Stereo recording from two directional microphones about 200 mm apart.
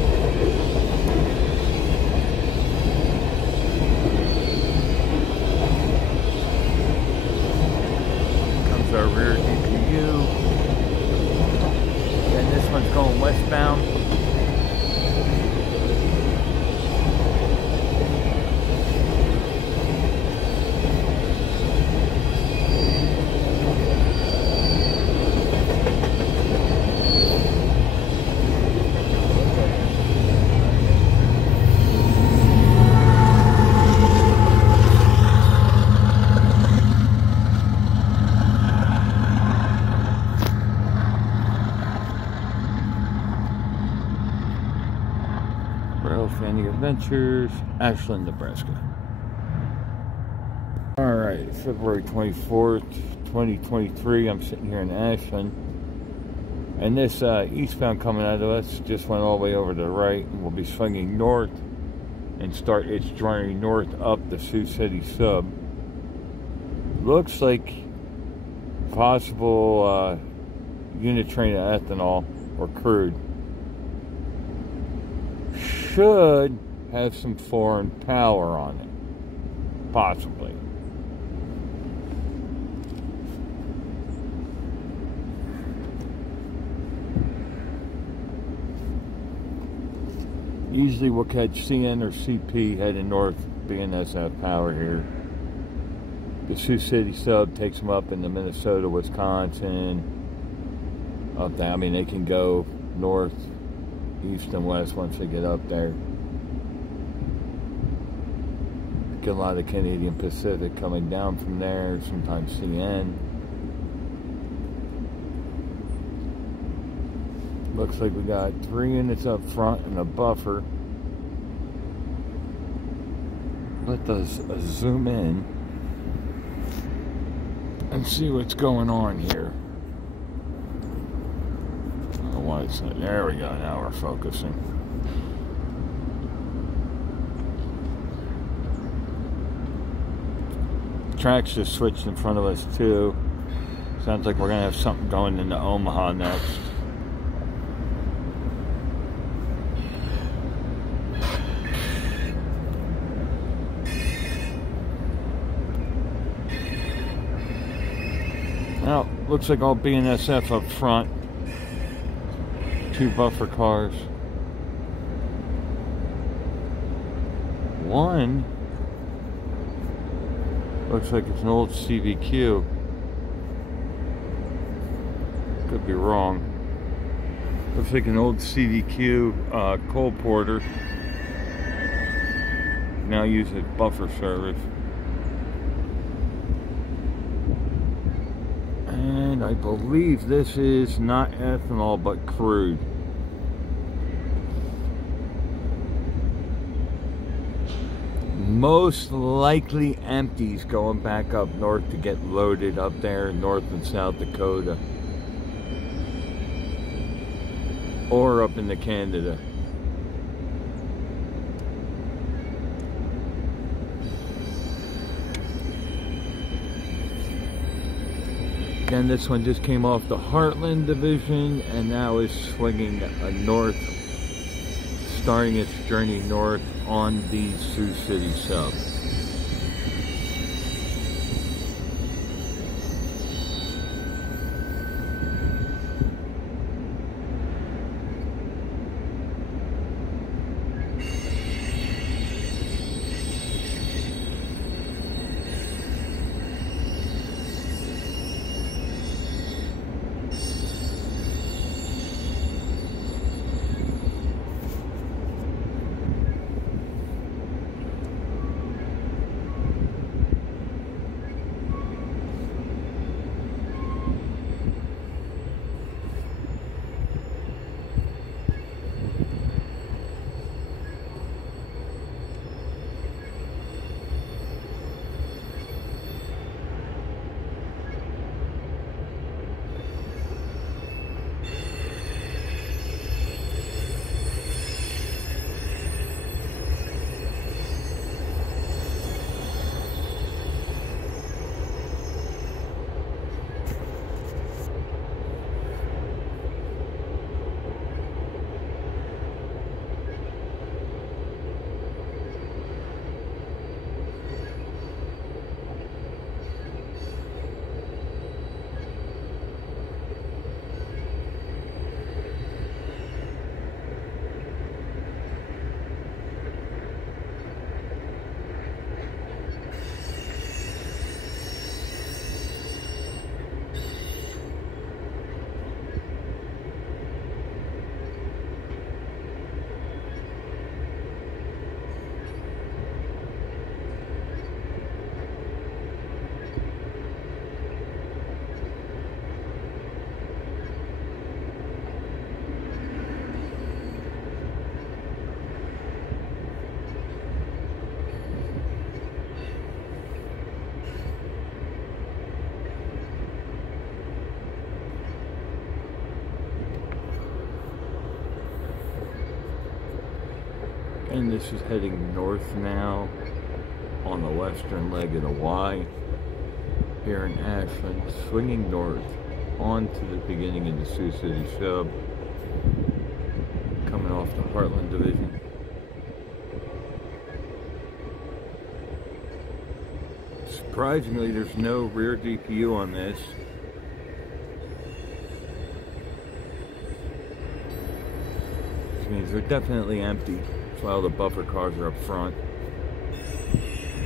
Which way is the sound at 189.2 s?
Centre (ahead or behind).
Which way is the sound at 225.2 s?
Centre (ahead or behind).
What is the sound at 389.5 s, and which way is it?
Speech, 10° right (ahead or behind).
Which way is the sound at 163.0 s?
10° right (ahead or behind).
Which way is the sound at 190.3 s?
25° right (ahead or behind).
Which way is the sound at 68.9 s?
15° right (ahead or behind).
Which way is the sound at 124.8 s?
15° right (ahead or behind).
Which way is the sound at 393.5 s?
10° left (ahead or behind).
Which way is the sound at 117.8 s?
15° right (ahead or behind).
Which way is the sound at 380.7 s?
10° right (ahead or behind).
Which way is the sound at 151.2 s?
5° left (ahead or behind).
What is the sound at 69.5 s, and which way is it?
Vehicle, 15° right (ahead or behind).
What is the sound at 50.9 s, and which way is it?
Vehicle, 15° right (ahead or behind).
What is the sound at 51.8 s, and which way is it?
Speech, 15° right (ahead or behind).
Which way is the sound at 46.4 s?
15° right (ahead or behind).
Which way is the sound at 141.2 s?
10° right (ahead or behind).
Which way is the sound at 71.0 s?
15° right (ahead or behind).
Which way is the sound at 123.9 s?
40° right (ahead or behind).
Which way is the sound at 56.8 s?
15° right (ahead or behind).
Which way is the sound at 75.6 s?
15° right (ahead or behind).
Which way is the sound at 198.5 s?
Centre (ahead or behind).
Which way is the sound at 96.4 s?
20° right (ahead or behind).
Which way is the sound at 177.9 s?
5° left (ahead or behind).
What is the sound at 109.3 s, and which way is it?
Speech, 20° right (ahead or behind).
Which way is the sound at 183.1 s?
5° left (ahead or behind).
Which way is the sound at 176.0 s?
Centre (ahead or behind).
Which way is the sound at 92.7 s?
20° right (ahead or behind).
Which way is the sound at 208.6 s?
Centre (ahead or behind).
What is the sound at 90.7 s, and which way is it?
Speech, 20° right (ahead or behind).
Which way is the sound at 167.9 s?
Centre (ahead or behind).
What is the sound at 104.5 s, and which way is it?
Speech, 15° right (ahead or behind).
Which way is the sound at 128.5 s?
10° right (ahead or behind).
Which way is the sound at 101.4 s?
20° right (ahead or behind).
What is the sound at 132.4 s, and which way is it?
Speech, 10° right (ahead or behind).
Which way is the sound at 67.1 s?
15° right (ahead or behind).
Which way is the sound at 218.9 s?
5° right (ahead or behind).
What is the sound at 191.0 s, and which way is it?
Speech, 5° right (ahead or behind).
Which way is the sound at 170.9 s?
10° right (ahead or behind).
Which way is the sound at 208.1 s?
25° right (ahead or behind).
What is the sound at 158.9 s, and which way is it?
Speech, centre (ahead or behind).